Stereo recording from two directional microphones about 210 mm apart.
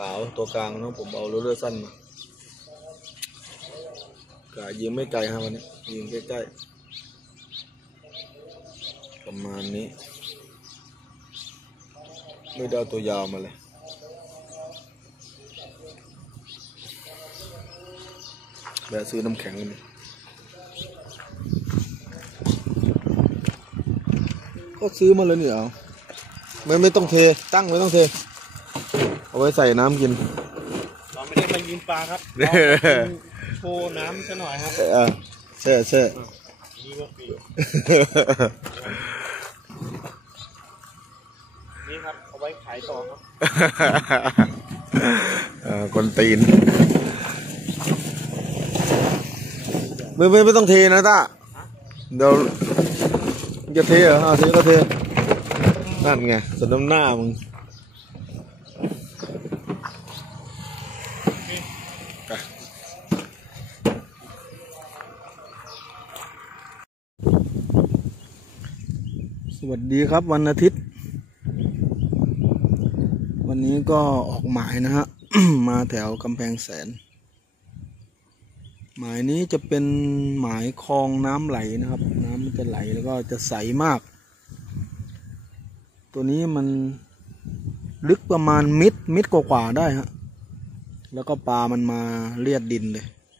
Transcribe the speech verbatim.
ขาวตัวกลางเนาะผมเอาโรลเลอร์สั้นมากะยิงไม่ไกลครับวันนี้ยิงใกล้ๆประมาณนี้ไม่ได้ตัวยาวมาเลยแวะซื้อน้ำแข็งเลยก็ซื้อมาเลยเนี่ยเอาไม่ไม่ต้องเทตั้งไม่ต้องเทเอาไว้ใส่น้ำกินเราไม่ได้มายิงปลาครับโชว์น้ำซะหน่อยครับอ่าใช่ใช่นี่ก็ปีนี่ครับเอาไว้ขายต่อครับคนตีนไม่ไม่ไม่ต้องเทนะต้าเดี๋ยวจะเทเหรอเทก็เทนั่นไงสนมหน้ามึงสวัสดีครับวันอาทิตย์วันนี้ก็ออกหมายนะฮะ มาแถวกำแพงแสนหมายนี้จะเป็นหมายคลองน้ำไหลนะครับน้ำมันจะไหลแล้วก็จะใสมากตัวนี้มันลึกประมาณมิดมิดกว่าๆได้ฮะแล้วก็ปลามันมาเลียดดินเลย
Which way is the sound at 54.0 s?
20° right (ahead or behind).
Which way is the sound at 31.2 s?
10° left (ahead or behind).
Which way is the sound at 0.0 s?
Centre (ahead or behind).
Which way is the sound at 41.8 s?
10° right (ahead or behind).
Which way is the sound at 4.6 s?
5° right (ahead or behind).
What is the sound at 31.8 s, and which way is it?
A man's voice, 5° right (ahead or behind).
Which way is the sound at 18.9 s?
10° right (ahead or behind).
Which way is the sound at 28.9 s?
25° right (ahead or behind).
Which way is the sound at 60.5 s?
25° right (ahead or behind).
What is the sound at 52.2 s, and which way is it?
Speech, 5° right (ahead or behind).